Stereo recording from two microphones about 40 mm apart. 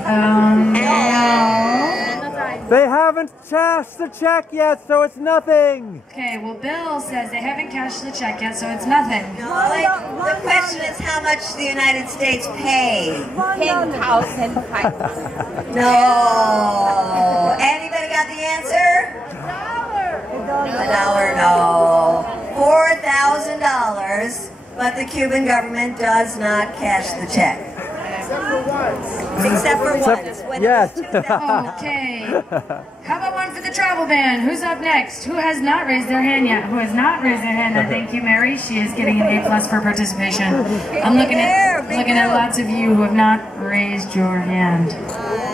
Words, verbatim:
Um, they haven't cashed the check yet, so it's nothing. Okay, well, Bill says they haven't cashed the check yet, so it's nothing. No, like, the question is how much the United States paid. ten thousand five hundred. No. Anybody got the answer? A dollar. A dollar, no. four thousand dollars, but the Cuban government does not cash the check. Except for once. Except for once. When yes. It was okay. How about one for the travel ban? Who's up next? Who has not raised their hand yet? Who has not raised their hand? I thank you, Mary. She is getting an A plus for participation. I'm looking at looking at lots of you who have not raised your hand.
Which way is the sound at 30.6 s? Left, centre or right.
Left.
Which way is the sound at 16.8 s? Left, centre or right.
Right.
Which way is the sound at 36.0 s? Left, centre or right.
Centre.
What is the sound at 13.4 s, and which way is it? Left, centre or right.
A woman's voice, right.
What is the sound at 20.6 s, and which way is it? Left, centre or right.
A woman's voice, right.